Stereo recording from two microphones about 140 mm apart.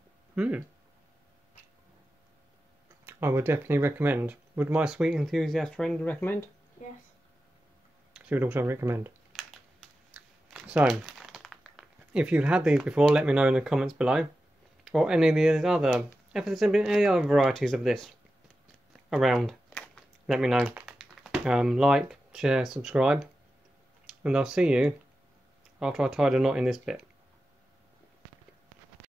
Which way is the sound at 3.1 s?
15° right (ahead or behind).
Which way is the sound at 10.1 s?
10° right (ahead or behind).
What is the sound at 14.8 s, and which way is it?
Speech, 5° right (ahead or behind).